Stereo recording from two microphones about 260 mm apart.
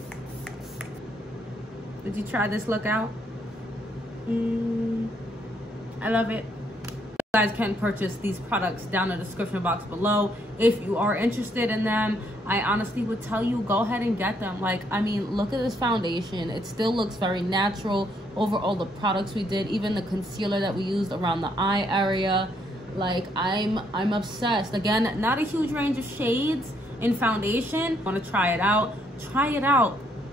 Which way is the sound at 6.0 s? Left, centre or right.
Centre.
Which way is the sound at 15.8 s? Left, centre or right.
Centre.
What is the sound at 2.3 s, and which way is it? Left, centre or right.
A woman's voice, centre.